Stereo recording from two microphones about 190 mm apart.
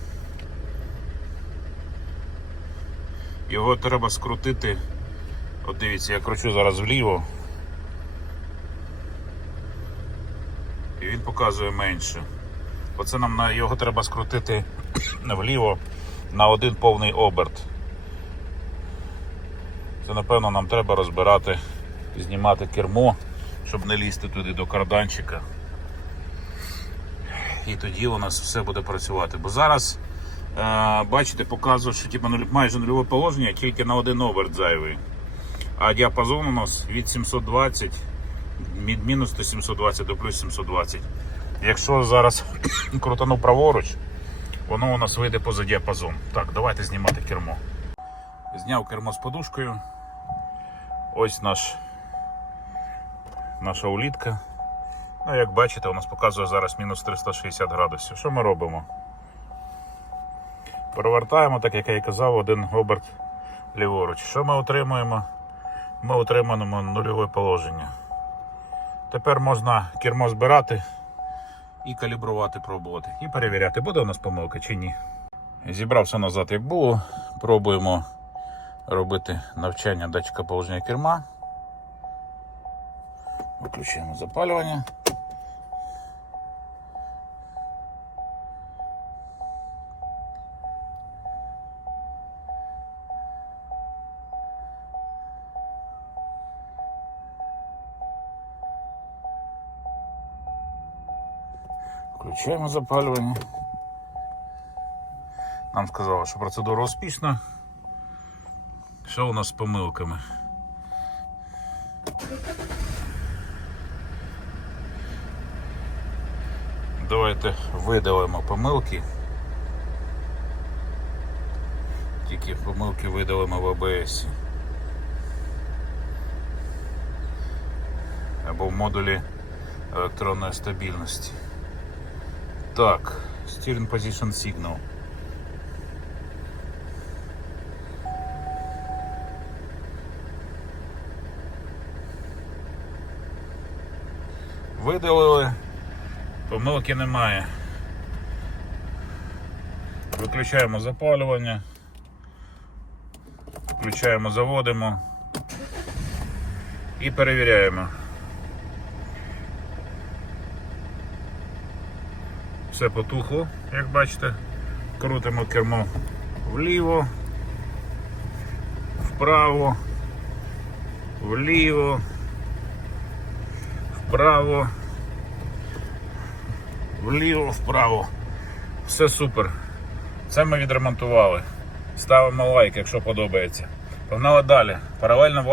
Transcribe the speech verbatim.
Його треба скрутити. От дивіться, я кручу зараз вліво. І він показує менше. Оце нам на його треба скрутити вліво на один повний оберт. Це, напевно, нам треба розбирати, знімати кермо, щоб не лізти туди до карданчика. І тоді у нас все буде працювати. Бо зараз, е, бачите, показує, що типу, майже нульове положення, тільки на один оберт зайвий. А діапазон у нас від сімсот двадцять, від мінус сімсот двадцять до плюс сімсот двадцять. Якщо зараз крутану праворуч, воно у нас вийде поза діапазон. Так, давайте знімати кермо. Зняв кермо з подушкою. Ось наш, наша улітка. Ну, як бачите, у нас показує зараз мінус триста шістдесят градусів. Що ми робимо? Перевертаємо, так як я і казав, один оберт ліворуч. Що ми отримуємо? Ми отримуємо нульове положення. Тепер можна кермо збирати і калібрувати, пробувати. І перевіряти, буде у нас помилка чи ні. Зібрався назад, як було. Пробуємо робити навчання датчика положення керма. Виключуємо запалювання. Включаємо запалювання. Нам сказали, що процедура успішна. Що у нас з помилками? Давайте видалимо помилки. Тільки помилки видалимо в А Б С. Або в модулі електронної стабільності. Так, Steering Position Signal. Видалили, помилки немає. Виключаємо запалювання, включаємо, заводимо і перевіряємо. Все потухло, як бачите. Крутимо кермо вліво, вправо, вліво, вправо, вліво, вправо. Все супер. Це ми відремонтували. Ставимо лайк, якщо подобається. Погнали далі. Паралельно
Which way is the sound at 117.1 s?
5° left (ahead or behind).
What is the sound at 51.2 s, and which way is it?
Speech, 5° left (ahead or behind).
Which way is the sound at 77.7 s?
20° left (ahead or behind).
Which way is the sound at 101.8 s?
10° left (ahead or behind).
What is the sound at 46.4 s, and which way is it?
Vehicle, 15° left (ahead or behind).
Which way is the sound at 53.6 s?
10° left (ahead or behind).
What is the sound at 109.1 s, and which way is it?
Speech, 5° left (ahead or behind).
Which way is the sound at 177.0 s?
15° left (ahead or behind).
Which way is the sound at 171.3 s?
15° left (ahead or behind).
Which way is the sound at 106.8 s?
15° left (ahead or behind).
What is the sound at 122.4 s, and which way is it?
Speech, 30° left (ahead or behind).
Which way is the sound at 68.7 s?
10° left (ahead or behind).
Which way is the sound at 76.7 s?
25° left (ahead or behind).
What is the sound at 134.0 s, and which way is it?
Speech, 35° left (ahead or behind).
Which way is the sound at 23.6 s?
15° left (ahead or behind).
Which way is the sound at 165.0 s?
15° left (ahead or behind).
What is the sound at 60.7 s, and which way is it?
Speech, 10° left (ahead or behind).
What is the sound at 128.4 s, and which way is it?
Speech, 15° left (ahead or behind).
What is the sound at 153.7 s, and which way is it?
Speech, centre (ahead or behind).